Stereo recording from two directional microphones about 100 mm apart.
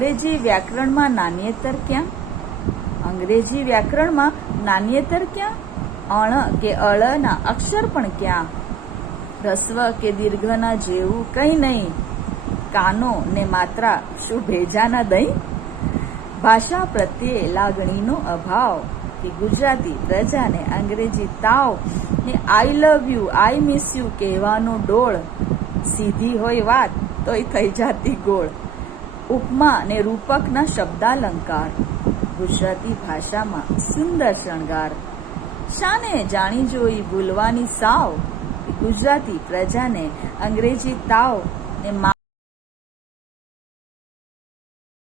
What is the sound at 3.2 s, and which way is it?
A woman's voice, 20° left (ahead or behind).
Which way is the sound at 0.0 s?
20° left (ahead or behind).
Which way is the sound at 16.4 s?
15° left (ahead or behind).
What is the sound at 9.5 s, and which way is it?
A woman's voice, 20° left (ahead or behind).